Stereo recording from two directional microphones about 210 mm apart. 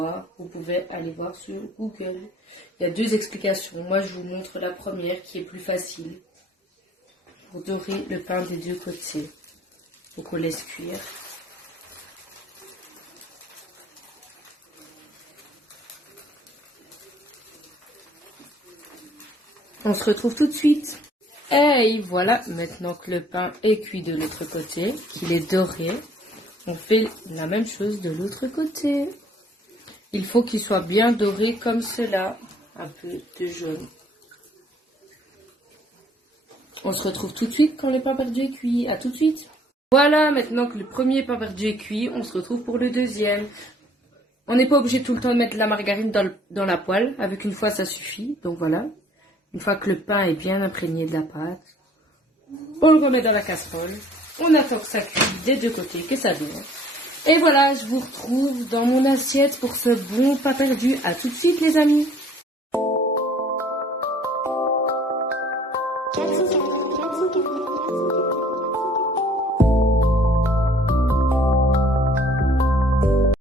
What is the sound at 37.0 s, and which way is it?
Speech, 25° left (ahead or behind).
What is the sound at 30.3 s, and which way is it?
Speech, 20° left (ahead or behind).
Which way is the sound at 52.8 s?
25° left (ahead or behind).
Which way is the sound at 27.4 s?
25° left (ahead or behind).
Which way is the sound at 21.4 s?
25° left (ahead or behind).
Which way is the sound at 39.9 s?
5° left (ahead or behind).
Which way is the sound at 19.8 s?
10° left (ahead or behind).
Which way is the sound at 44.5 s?
15° left (ahead or behind).